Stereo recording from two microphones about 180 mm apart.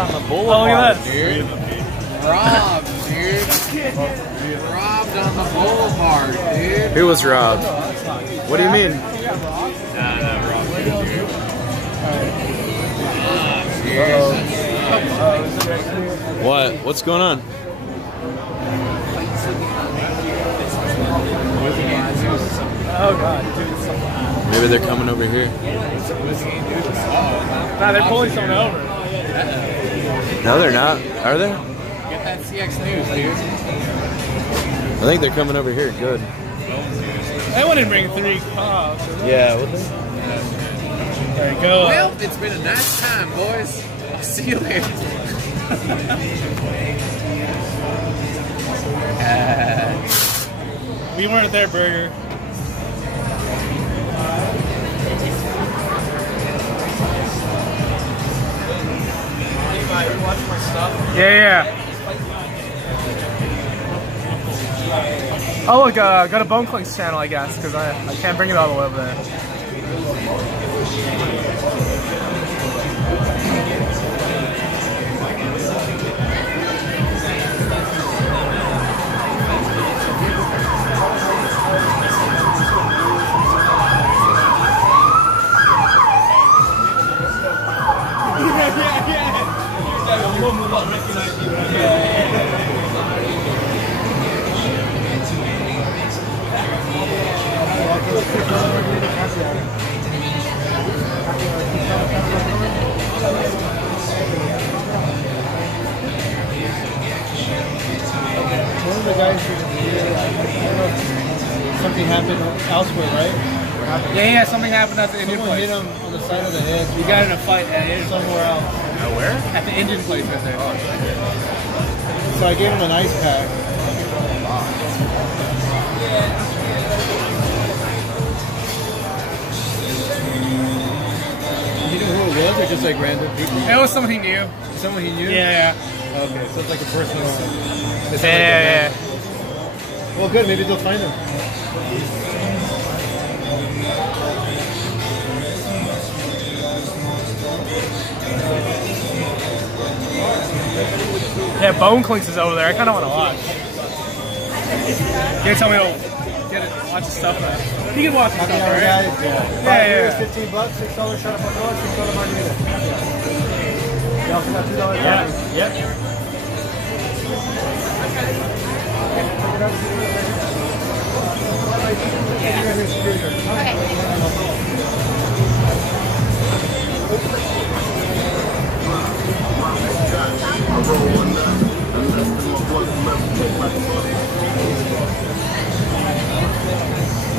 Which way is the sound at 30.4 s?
15° left (ahead or behind).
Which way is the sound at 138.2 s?
5° right (ahead or behind).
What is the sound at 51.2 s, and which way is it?
Speech, 40° right (ahead or behind).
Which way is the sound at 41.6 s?
40° right (ahead or behind).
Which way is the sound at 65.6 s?
15° right (ahead or behind).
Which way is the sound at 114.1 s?
65° right (ahead or behind).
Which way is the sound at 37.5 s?
40° right (ahead or behind).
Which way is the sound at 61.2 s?
10° right (ahead or behind).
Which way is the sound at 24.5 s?
25° left (ahead or behind).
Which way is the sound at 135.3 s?
50° right (ahead or behind).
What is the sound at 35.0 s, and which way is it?
Speech, 25° left (ahead or behind).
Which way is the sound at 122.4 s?
45° left (ahead or behind).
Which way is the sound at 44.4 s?
60° right (ahead or behind).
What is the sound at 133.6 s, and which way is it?
Speech, 65° right (ahead or behind).